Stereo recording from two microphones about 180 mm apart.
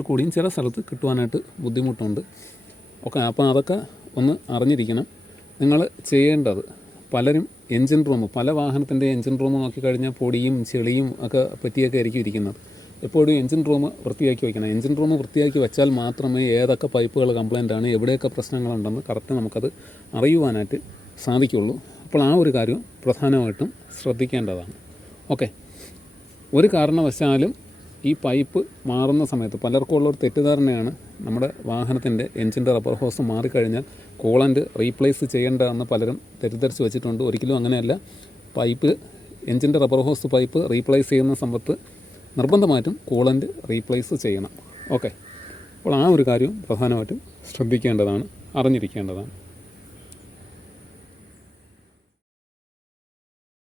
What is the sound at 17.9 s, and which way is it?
Speech, 25° left (ahead or behind).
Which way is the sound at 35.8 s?
20° left (ahead or behind).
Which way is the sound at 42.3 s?
20° left (ahead or behind).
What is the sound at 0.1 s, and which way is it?
Speech, 10° left (ahead or behind).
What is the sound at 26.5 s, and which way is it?
Speech, 10° left (ahead or behind).